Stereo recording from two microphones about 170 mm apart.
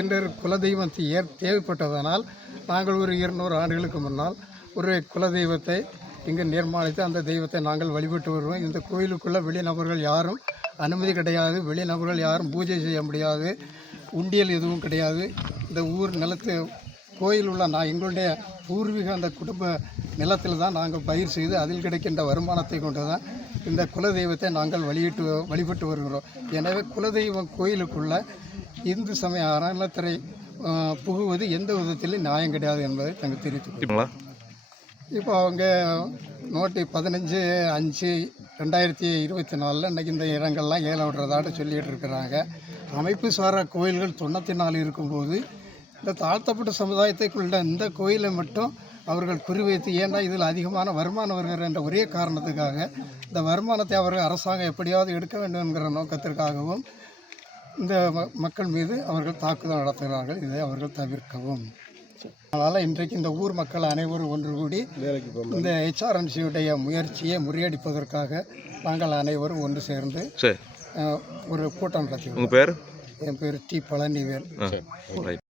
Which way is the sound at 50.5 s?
5° right (ahead or behind).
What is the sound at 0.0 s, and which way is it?
A man's voice, 10° right (ahead or behind).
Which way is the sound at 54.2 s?
30° right (ahead or behind).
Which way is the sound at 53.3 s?
35° right (ahead or behind).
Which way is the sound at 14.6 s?
35° right (ahead or behind).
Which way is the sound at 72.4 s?
Centre (ahead or behind).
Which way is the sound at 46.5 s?
30° right (ahead or behind).